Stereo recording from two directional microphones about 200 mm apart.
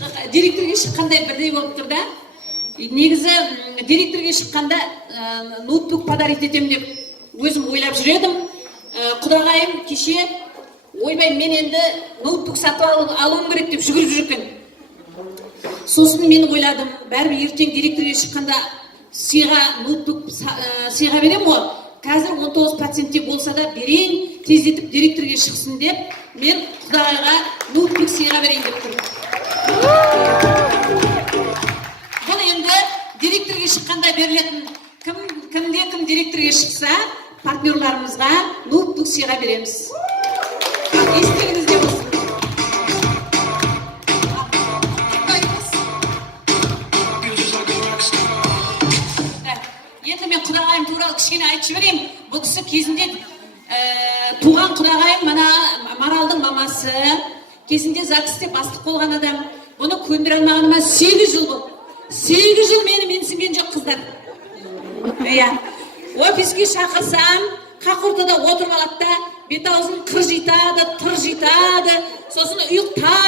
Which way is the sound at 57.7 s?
40° right (ahead or behind).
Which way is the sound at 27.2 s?
50° right (ahead or behind).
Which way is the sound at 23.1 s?
40° right (ahead or behind).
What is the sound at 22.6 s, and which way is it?
A woman's voice, 45° right (ahead or behind).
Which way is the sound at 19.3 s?
45° right (ahead or behind).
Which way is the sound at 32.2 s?
40° right (ahead or behind).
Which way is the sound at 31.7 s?
55° right (ahead or behind).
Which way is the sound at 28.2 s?
40° right (ahead or behind).